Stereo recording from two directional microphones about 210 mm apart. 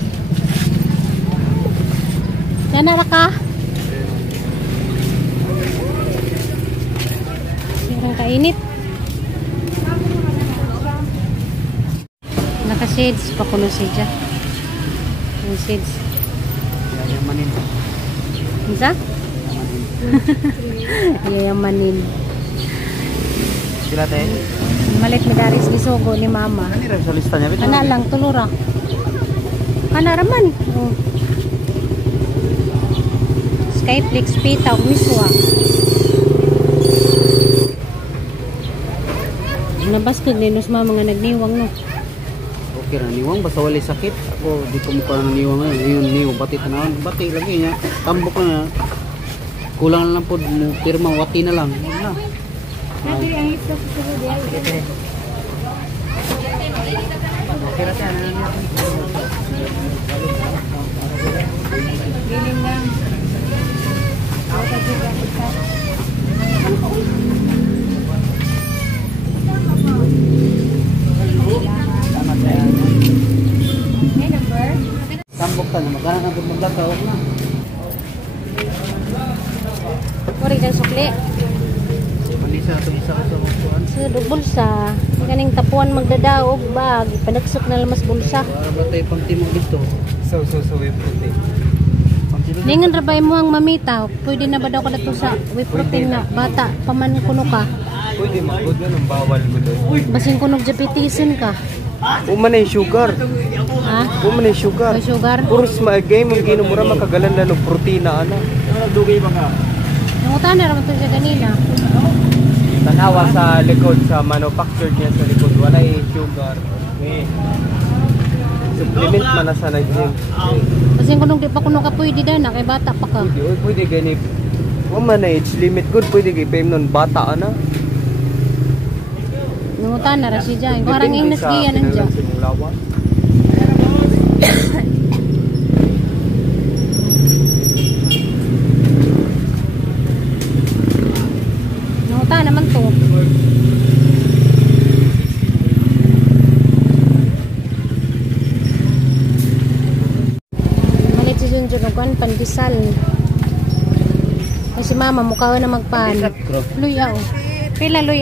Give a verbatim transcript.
Yan na ka. Merang kainit. Naka-shades pakulo siya. Yung shades. Yayamanin. Isa? Yayamanin. Sila tayo? Malit medaris di sogo ni mama. Ano rin sa lista niya? Kana lang, tulura. Kana raman. Oh. Skyflex pita, miswa. Nabastod ni nos mama nga nagniwang no. Okay ra niwang basta wala sakit. Ako di ko mukha na niwang ngayon. Ngayon niwang bati tanawon. Bati lagi niya. Tambok na. Kulang lang po mo pirma wati na lang. Wala. Lagi ang isa sa sulo diay. Okay ra siya na. Giling lang. Ako sa juga kita. Sambok ka na, magkana na maglakaw na. Wari dyan sukli. Manisa ito isa ka sa buwan. Sa bulsa. Ganing tapuan magdadaog bag. Panagsok na lamas bulsa. Para ba tayo pang timo dito? So, so, so, whip protein. Ningan rabay mo ang mamita. Pwede na ba daw ka na ito sa whip protein na bata? Paman kuno ka? Pwede magod na ng bawal mo doon. Basing kunog japitisin ka. Uman ay sugar. Ha? Uman ay sugar. May sugar? Puros maagay mong ginumura makagalan na ng proteina ana. Dugay ba ka? Nangutan na naman ito siya kanina. Tanawa sa likod, sa manufactured niya sa likod. Wala ay sugar. Okay. Supplement man na sa nag-gym. Kasi kung di pa kuno ka pwede na, kay bata pa ka. Pwede, pwede ganit. Uman na age limit good, pwede kay payment nun bata ana. Nangutan na rin siya dyan. Kung harang yung nasgiyan nandiyan. Nangutan naman to. Malit si Junjun Ogan, pandesal. Kasi mama, mukha na magpan. Luya o. Pila luya.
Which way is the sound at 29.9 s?
10° left (ahead or behind).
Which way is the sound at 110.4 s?
20° right (ahead or behind).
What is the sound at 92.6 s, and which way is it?
A woman's voice, 10° right (ahead or behind).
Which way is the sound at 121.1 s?
25° right (ahead or behind).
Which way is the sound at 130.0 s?
25° right (ahead or behind).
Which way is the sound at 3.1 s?
5° left (ahead or behind).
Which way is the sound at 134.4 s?
15° right (ahead or behind).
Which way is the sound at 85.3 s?
10° left (ahead or behind).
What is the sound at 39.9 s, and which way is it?
Speech, 30° left (ahead or behind).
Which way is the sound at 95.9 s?
15° right (ahead or behind).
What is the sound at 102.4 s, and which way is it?
Speech, 5° left (ahead or behind).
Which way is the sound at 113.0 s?
10° left (ahead or behind).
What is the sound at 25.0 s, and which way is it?
Speech, 10° left (ahead or behind).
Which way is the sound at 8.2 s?
25° left (ahead or behind).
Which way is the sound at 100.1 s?
10° right (ahead or behind).